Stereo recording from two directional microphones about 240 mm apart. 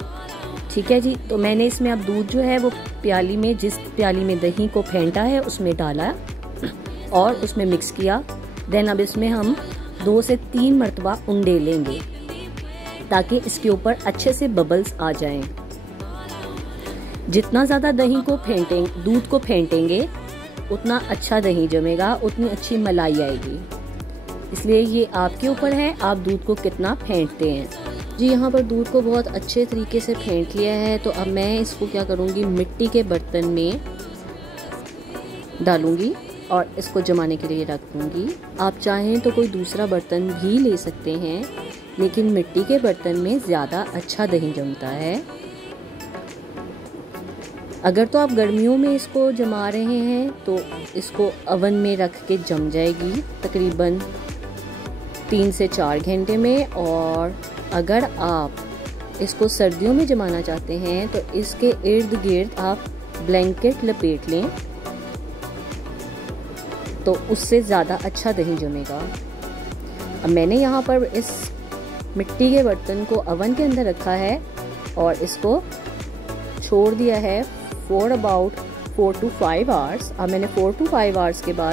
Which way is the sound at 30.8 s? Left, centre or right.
Centre.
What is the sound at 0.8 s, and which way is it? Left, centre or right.
Music, centre.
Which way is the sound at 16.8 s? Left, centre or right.
Centre.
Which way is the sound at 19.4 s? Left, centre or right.
Centre.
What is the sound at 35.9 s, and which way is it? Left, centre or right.
Speech, centre.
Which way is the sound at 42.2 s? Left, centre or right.
Centre.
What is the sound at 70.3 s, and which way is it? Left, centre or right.
Speech, centre.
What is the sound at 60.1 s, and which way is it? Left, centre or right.
Speech, centre.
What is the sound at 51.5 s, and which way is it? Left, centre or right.
Speech, centre.